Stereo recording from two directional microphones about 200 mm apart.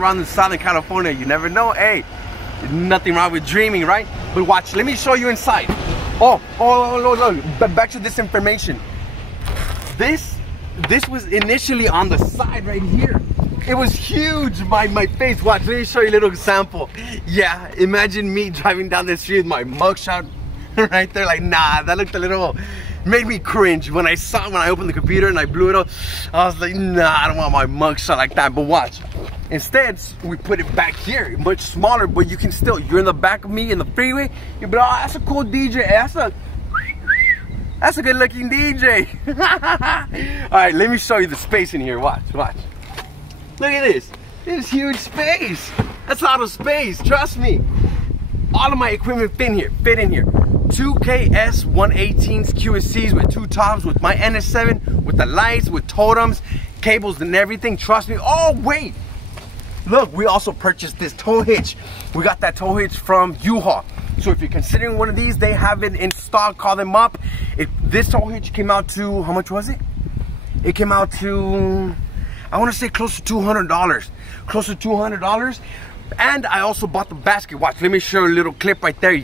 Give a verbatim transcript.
around in Southern California, you never know. Hey, nothing wrong with dreaming, right? But watch, let me show you inside. Oh, oh, no, no, no. Back to this information. This, this was initially on the side right here. It was huge, my, my face. Watch, let me show you a little sample. Yeah, imagine me driving down the street with my mugshot right there. Like, nah, that looked a little, made me cringe. When I saw it, when I opened the computer and I blew it up, I was like, nah, I don't want my mugshot like that. But watch, instead, we put it back here, much smaller, but you can still, you're in the back of me in the freeway, you'll be like, oh, that's a cool D J. That's a, that's a good looking D J. All right, let me show you the space in here. Watch, watch. Look at this. This is huge space. That's a lot of space, trust me. All of my equipment fit in here, fit in here. Two K S one eighteens Q S Cs with two tops, with my N S seven, with the lights, with totems, cables and everything, trust me. Oh, wait. Look, we also purchased this tow hitch. We got that tow hitch from U-Haul. So if you're considering one of these, they have it in stock, call them up. If this tow hitch came out to, how much was it? It came out to, I want to say close to two hundred dollars. Close to two hundred dollars. And I also bought the basket. Watch, let me show you a little clip right there.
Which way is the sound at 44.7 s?
5° right (ahead or behind).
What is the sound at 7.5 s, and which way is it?
Speech, 15° left (ahead or behind).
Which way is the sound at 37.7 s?
10° left (ahead or behind).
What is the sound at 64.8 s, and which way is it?
A man's voice, 15° left (ahead or behind).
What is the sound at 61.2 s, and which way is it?
A man's voice, 15° left (ahead or behind).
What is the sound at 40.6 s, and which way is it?
Speech, 10° left (ahead or behind).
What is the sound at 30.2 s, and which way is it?
Speech, 5° right (ahead or behind).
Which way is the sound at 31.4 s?
15° left (ahead or behind).